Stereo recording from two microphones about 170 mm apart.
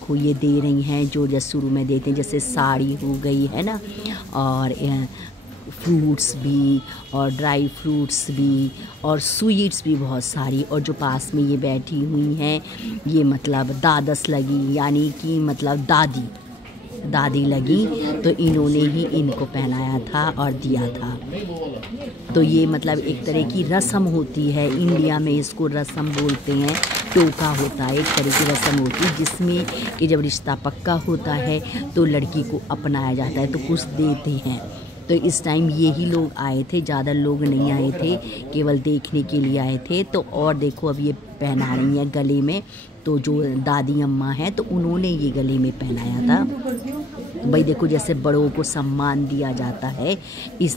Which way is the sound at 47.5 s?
15° left (ahead or behind).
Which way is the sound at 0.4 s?
15° left (ahead or behind).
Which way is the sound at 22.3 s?
20° left (ahead or behind).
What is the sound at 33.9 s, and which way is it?
Speech, 20° left (ahead or behind).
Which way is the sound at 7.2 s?
20° left (ahead or behind).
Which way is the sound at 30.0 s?
15° left (ahead or behind).